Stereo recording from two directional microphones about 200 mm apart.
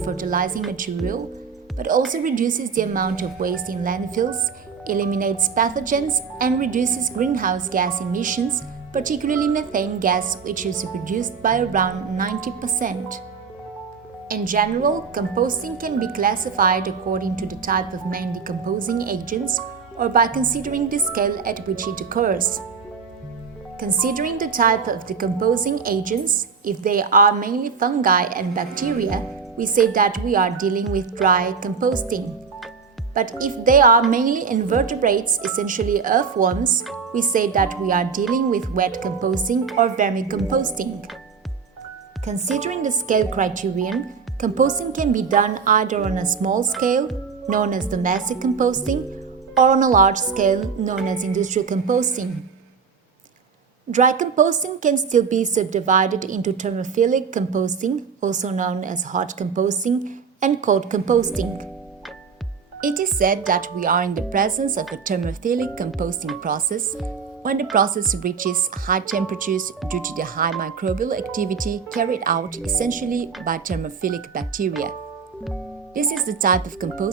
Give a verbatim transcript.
fertilizing material, but also reduces the amount of waste in landfills, eliminates pathogens, and reduces greenhouse gas emissions, particularly methane gas, which is reduced by around ninety percent. In general, composting can be classified according to the type of main decomposing agents or by considering the scale at which it occurs. Considering the type of decomposing agents, if they are mainly fungi and bacteria, we say that we are dealing with dry composting. But if they are mainly invertebrates, essentially earthworms, we say that we are dealing with wet composting or vermicomposting. Considering the scale criterion, composting can be done either on a small scale, known as domestic composting, or on a large scale, known as industrial composting. Dry composting can still be subdivided into thermophilic composting, also known as hot composting, and cold composting. It is said that we are in the presence of a thermophilic composting process when the process reaches high temperatures due to the high microbial activity carried out essentially by thermophilic bacteria. This is the type of composting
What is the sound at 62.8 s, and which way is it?
Speech, 45° right (ahead or behind).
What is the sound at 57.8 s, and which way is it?
A woman's voice, 35° right (ahead or behind).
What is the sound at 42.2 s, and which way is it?
A woman's voice, 35° right (ahead or behind).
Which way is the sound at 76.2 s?
45° right (ahead or behind).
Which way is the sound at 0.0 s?
45° right (ahead or behind).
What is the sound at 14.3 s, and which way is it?
A woman's voice, 45° right (ahead or behind).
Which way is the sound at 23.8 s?
45° right (ahead or behind).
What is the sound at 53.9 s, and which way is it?
A woman's voice, 40° right (ahead or behind).